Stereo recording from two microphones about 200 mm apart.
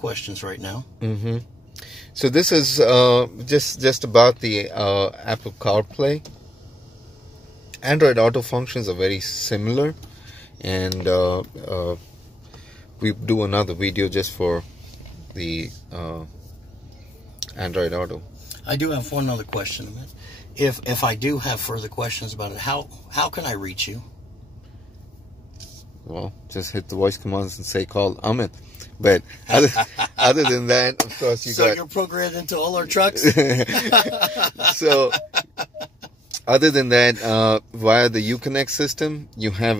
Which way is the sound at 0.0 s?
15° left (ahead or behind).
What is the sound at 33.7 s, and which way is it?
Speech, 45° left (ahead or behind).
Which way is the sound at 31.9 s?
45° left (ahead or behind).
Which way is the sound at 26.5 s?
15° left (ahead or behind).